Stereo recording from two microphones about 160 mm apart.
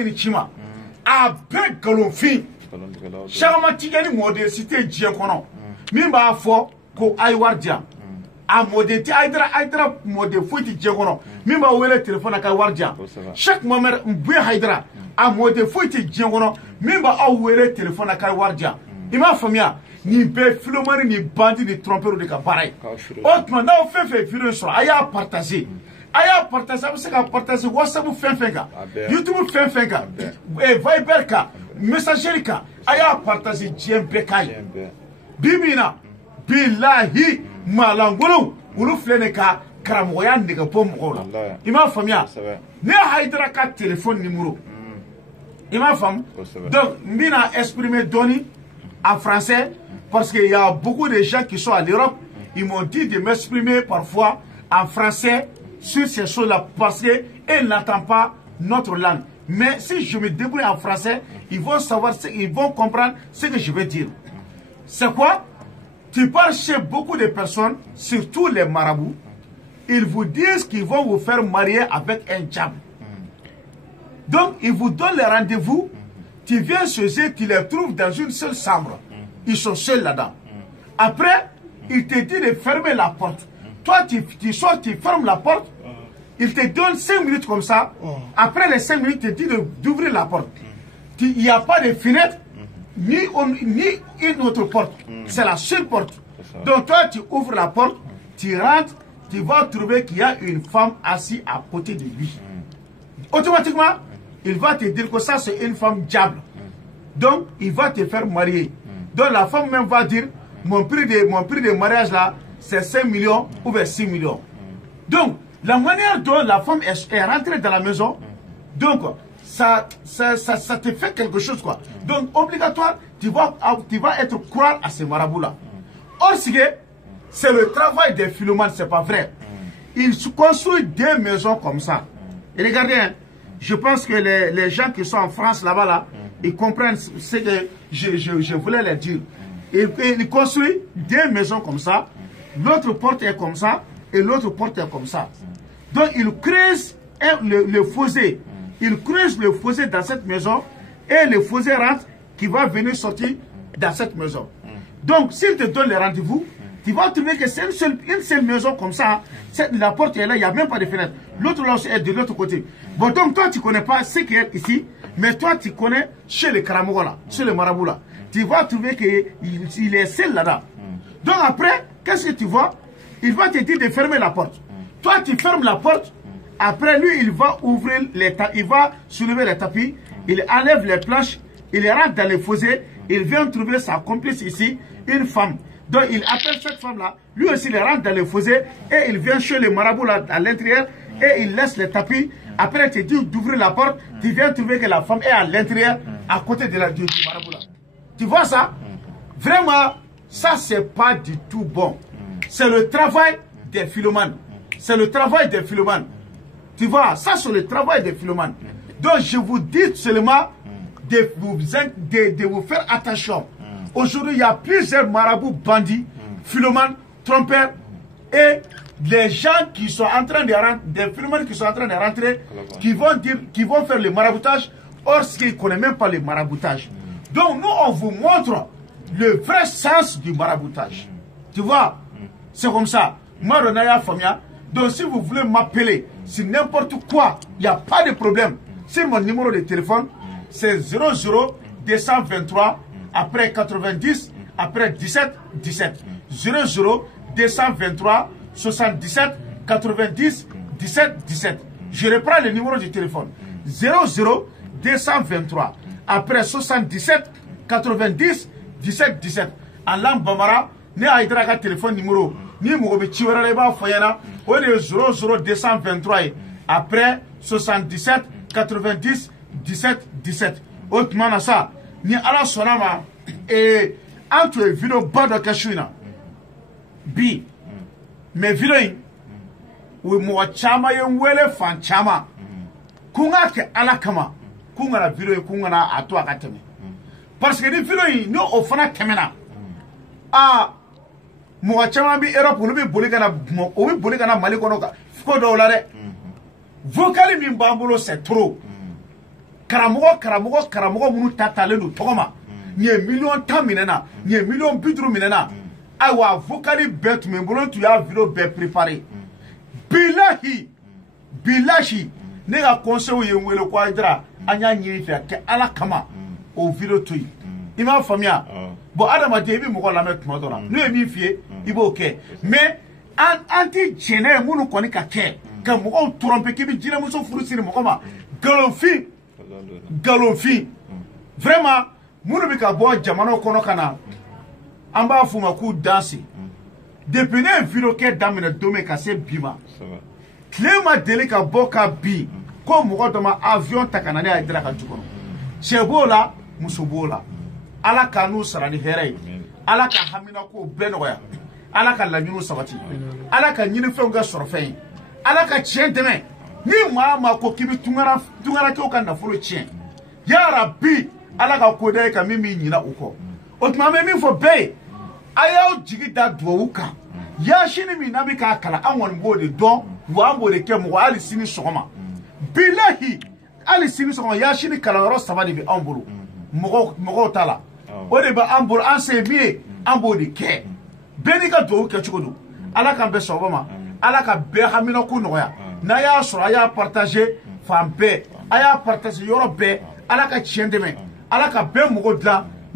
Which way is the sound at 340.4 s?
25° right (ahead or behind).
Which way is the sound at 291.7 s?
25° right (ahead or behind).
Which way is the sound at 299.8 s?
20° right (ahead or behind).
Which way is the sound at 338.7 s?
20° right (ahead or behind).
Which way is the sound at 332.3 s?
30° right (ahead or behind).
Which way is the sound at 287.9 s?
25° right (ahead or behind).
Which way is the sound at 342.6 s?
20° right (ahead or behind).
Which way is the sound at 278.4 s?
25° right (ahead or behind).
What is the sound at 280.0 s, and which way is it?
Speech, 25° right (ahead or behind).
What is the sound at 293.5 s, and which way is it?
Speech, 25° right (ahead or behind).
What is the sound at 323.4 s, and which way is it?
A man's voice, 15° right (ahead or behind).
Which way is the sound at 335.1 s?
25° right (ahead or behind).